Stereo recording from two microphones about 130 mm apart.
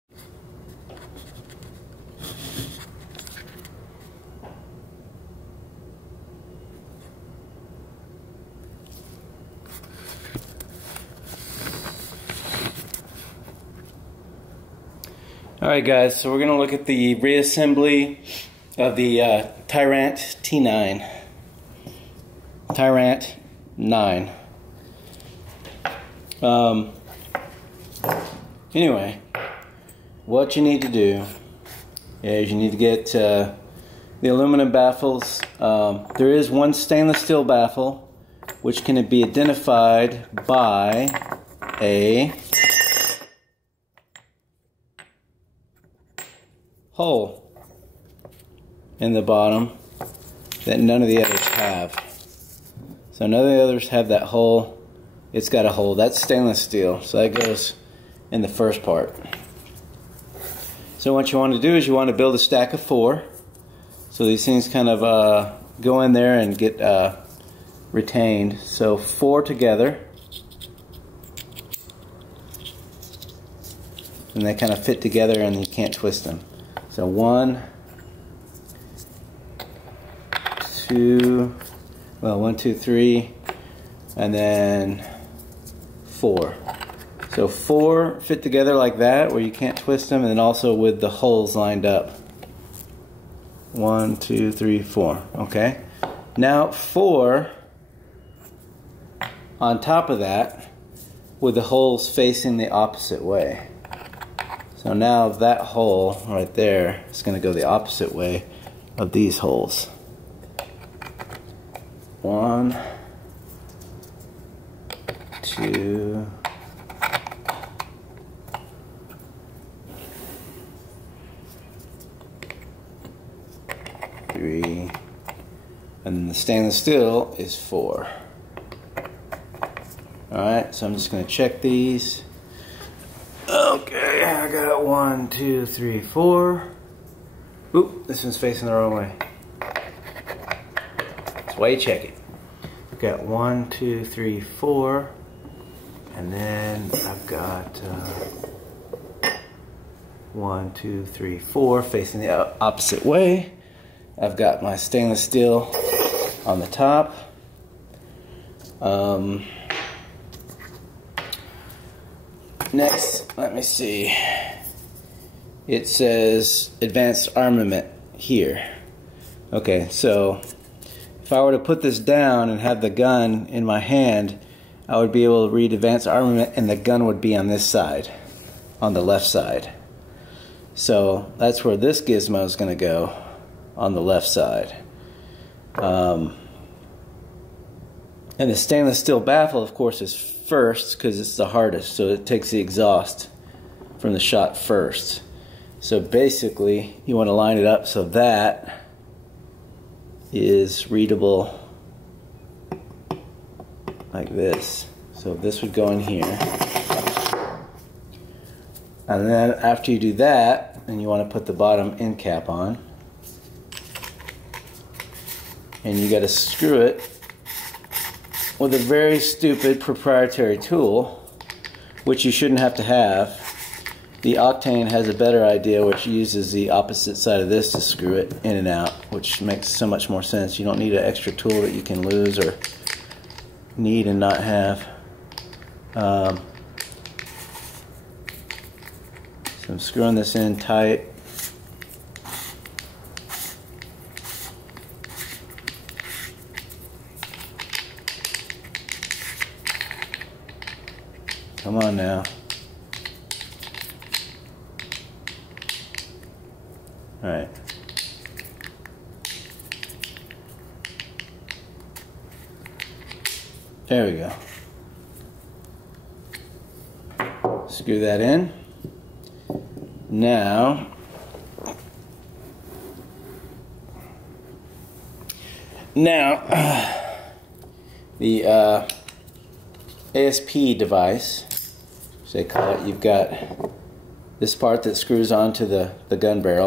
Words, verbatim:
Alright guys, so we're going to look at the reassembly of the uh, Tyrant T nine. Tyrant nine. Um, anyway, what you need to do is you need to get uh, the aluminum baffles. Um, there is one stainless steel baffle which can be identified by a hole in the bottom that none of the others have. So none of the others have that hole. It's got a hole. That's stainless steel. So that goes in the first part. So what you want to do is you want to build a stack of four. So these things kind of uh, go in there and get uh, retained. So four together. And they kind of fit together and you can't twist them. So one, two, well one, two, three, and then four. So four fit together like that where you can't twist them, and then also with the holes lined up. One, two, three, four. Okay. Now four on top of that with the holes facing the opposite way. So now that hole right there is going to go the opposite way of these holes. One, two, three, and the stainless steel is four. Alright, so I'm just going to check these. Okay, I got one, two, three, four. Oop, this one's facing the wrong way. That's why you check it. I've got one, two, three, four. And then I've got uh, one, two, three, four facing the opposite way. I've got my stainless steel on the top. Um, next, let me see. It says advanced armament here. Okay, so if I were to put this down and have the gun in my hand, I would be able to read advanced armament and the gun would be on this side, on the left side. So that's where this gizmo is going to go, on the left side. Um, and the stainless steel baffle, of course, is first because it's the hardest, so it takes the exhaust from the shot first. So basically you want to line it up so that is readable like this. So this would go in here, and then after you do that, and you want to put the bottom end cap on, and you got to screw it with a very stupid proprietary tool, which you shouldn't have to have. The Octane has a better idea, which uses the opposite side of this to screw it in and out, which makes so much more sense. You don't need an extra tool that you can lose or need and not have. Um, so I'm screwing this in tight. Come on now. All right. There we go. Screw that in. Now, now uh, the uh, A S P device, as they call it, you've got this part that screws onto the, the gun barrel.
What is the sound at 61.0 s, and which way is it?
Speech, 10° left (ahead or behind).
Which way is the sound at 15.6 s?
10° left (ahead or behind).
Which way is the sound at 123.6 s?
5° left (ahead or behind).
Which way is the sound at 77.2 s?
15° left (ahead or behind).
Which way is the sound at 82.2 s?
10° left (ahead or behind).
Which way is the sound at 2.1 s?
10° left (ahead or behind).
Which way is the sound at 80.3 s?
Centre (ahead or behind).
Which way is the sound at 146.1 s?
20° left (ahead or behind).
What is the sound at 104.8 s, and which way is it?
Speech, 10° left (ahead or behind).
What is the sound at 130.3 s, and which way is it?
Speech, 10° left (ahead or behind).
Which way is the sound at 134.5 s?
15° left (ahead or behind).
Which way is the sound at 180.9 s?
10° left (ahead or behind).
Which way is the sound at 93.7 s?
15° left (ahead or behind).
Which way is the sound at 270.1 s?
10° left (ahead or behind).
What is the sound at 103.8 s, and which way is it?
Mechanisms, centre (ahead or behind).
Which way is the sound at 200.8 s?
10° left (ahead or behind).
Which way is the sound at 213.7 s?
Centre (ahead or behind).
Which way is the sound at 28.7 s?
5° left (ahead or behind).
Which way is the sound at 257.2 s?
10° left (ahead or behind).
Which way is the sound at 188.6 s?
5° left (ahead or behind).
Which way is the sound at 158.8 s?
10° left (ahead or behind).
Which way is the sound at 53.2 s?
10° left (ahead or behind).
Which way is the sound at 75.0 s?
15° left (ahead or behind).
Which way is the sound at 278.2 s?
10° left (ahead or behind).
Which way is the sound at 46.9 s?
10° left (ahead or behind).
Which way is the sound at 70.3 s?
Centre (ahead or behind).